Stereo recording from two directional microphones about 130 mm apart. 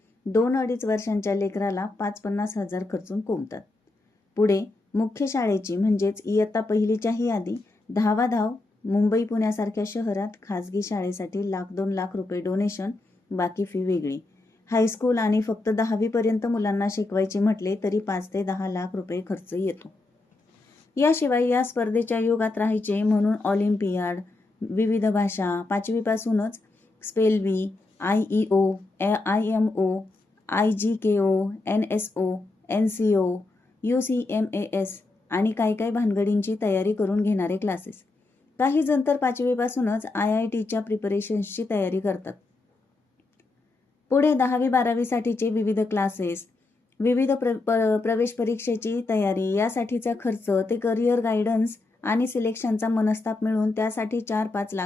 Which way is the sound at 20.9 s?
20° left (ahead or behind).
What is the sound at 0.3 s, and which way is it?
A woman's voice, 20° left (ahead or behind).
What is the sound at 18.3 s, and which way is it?
Speech, 20° left (ahead or behind).